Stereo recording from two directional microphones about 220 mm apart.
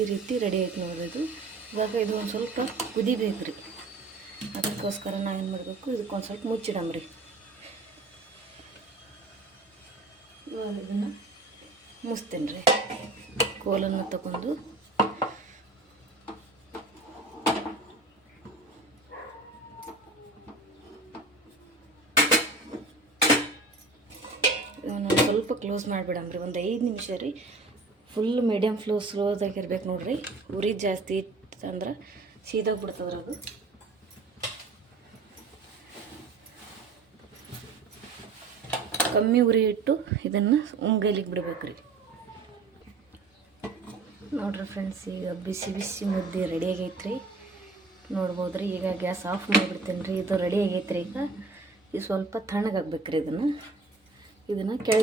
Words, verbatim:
ಈ ರೀತಿ ರೆಡಿ ಆಯ್ತು ನೋಡ್ರಿ ಇದು. ಇವಾಗ ಇದು ಒಂದು ಸ್ವಲ್ಪ ಕುದಿಬೇಕು ರೀ. ಅದಕ್ಕೋಸ್ಕರ ನಾವೇನು ಮಾಡಬೇಕು, ಇದಕ್ಕೊಂದು ಸ್ವಲ್ಪ ಮುಚ್ಚಿಡಮ್ರಿ. ಇವಾಗ ಇದನ್ನು ಮುಚ್ತೇನೆ ರೀ. ಕೋಲನ್ನು ತಗೊಂಡು ನಾನು ಸ್ವಲ್ಪ ಕ್ಲೋಸ್ ಮಾಡಿಬಿಡಮ್ರಿ. ಒಂದು ಐದು ನಿಮಿಷ ರೀ. ಫುಲ್ ಮೀಡಿಯಮ್ ಫ್ಲೋ ಸ್ಲೋದಾಗಿರ್ಬೇಕು ನೋಡ್ರಿ. ಉರಿ ಜಾಸ್ತಿ ಇತ್ತು ಅಂದ್ರೆ ಸೀದೋಗ್ಬಿಡ್ತದ್ರಿ ಅದು. ಕಮ್ಮಿ ಉರಿ ಇಟ್ಟು ಇದನ್ನು ಉಂಗಲಿಗೆ ಬಿಡ್ಬೇಕು ರೀ. ನೋಡ್ರಿ ಫ್ರೆಂಡ್ಸ್, ಈಗ ಬಿಸಿ ಬಿಸಿ ಮುದ್ದೆ ರೆಡಿ ಆಗೈತೆ ರೀ. ನೋಡ್ಬೋದು ರೀ. ಈಗ ಗ್ಯಾಸ್ ಆಫ್ ಮಾಡಿಬಿಡ್ತೇನೆ ರೀ. ಇದು ರೆಡಿ ಆಗೈತೆ ರೀ. ಈಗ ಇದು ಸ್ವಲ್ಪ ತಣ್ಣಗಾಗ್ಬೇಕು ರೀ. ಇದನ್ನು ಇದನ್ನು ಕೆಳಗೆ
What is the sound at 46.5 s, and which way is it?
Speech, 10° right (ahead or behind).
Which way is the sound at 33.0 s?
45° right (ahead or behind).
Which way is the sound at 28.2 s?
20° right (ahead or behind).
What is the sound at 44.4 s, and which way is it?
Speech, 10° right (ahead or behind).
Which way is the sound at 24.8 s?
30° right (ahead or behind).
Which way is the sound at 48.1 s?
5° right (ahead or behind).